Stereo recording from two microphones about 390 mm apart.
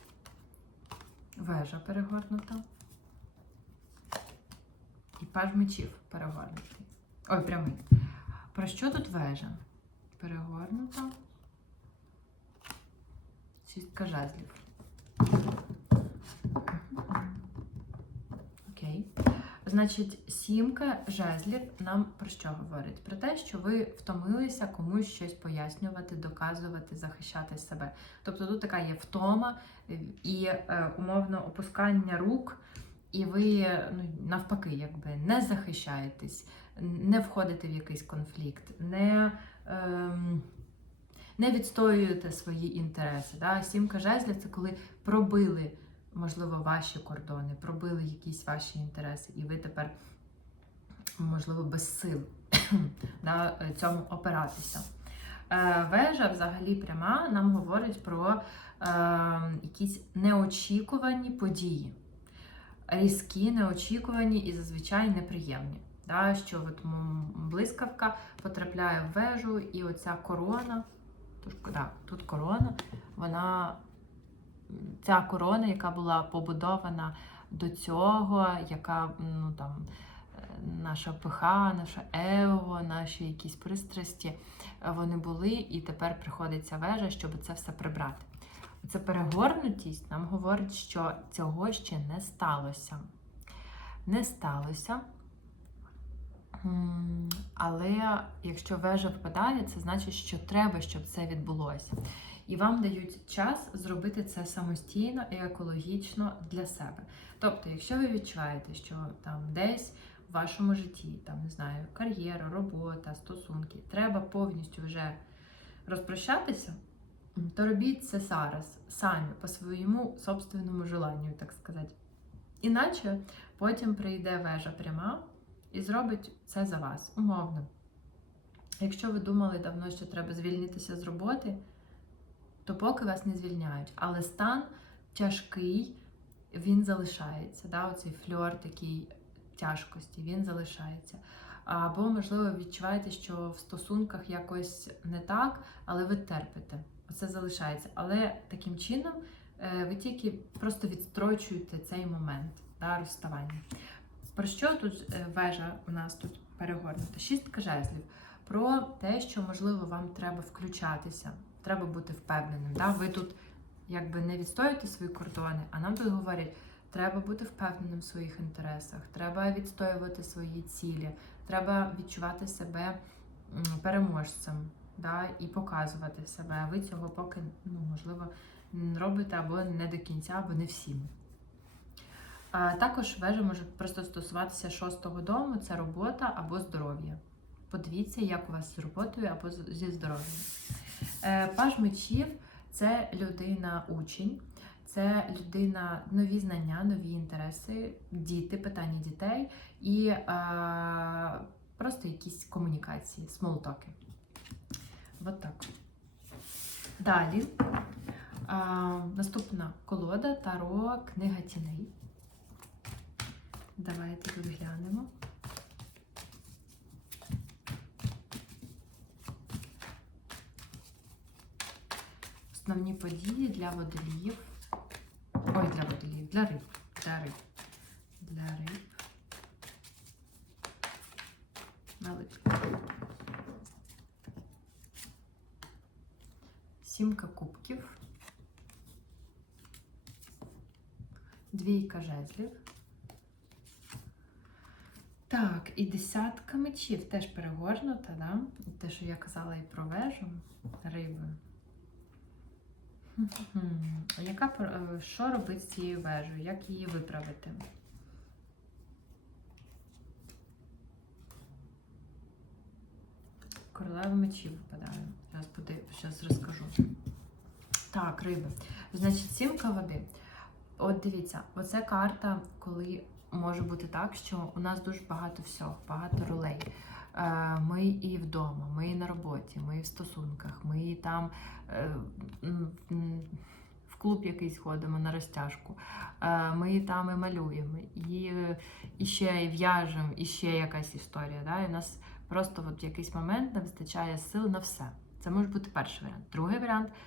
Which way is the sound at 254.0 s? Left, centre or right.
Centre.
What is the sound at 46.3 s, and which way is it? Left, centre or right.
Speech, centre.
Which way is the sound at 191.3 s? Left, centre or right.
Centre.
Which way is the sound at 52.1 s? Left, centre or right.
Centre.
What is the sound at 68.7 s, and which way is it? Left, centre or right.
Speech, centre.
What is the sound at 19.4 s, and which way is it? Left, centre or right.
Speech, centre.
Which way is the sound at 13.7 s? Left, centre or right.
Centre.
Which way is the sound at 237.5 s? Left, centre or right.
Centre.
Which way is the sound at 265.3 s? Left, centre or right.
Centre.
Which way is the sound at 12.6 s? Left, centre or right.
Centre.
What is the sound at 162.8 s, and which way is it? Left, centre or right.
Speech, centre.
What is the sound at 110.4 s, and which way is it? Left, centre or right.
Speech, centre.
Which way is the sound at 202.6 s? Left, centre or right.
Centre.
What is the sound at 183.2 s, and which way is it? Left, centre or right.
A woman's voice, centre.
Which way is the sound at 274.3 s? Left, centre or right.
Centre.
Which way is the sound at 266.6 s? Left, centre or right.
Centre.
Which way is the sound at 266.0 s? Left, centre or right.
Centre.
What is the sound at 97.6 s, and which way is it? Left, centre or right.
Speech, centre.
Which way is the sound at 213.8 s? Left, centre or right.
Centre.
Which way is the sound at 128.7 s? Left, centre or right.
Centre.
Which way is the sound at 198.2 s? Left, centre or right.
Centre.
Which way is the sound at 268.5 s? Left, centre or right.
Centre.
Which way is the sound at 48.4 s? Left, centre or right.
Centre.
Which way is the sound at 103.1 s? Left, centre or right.
Centre.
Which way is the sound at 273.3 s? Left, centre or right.
Centre.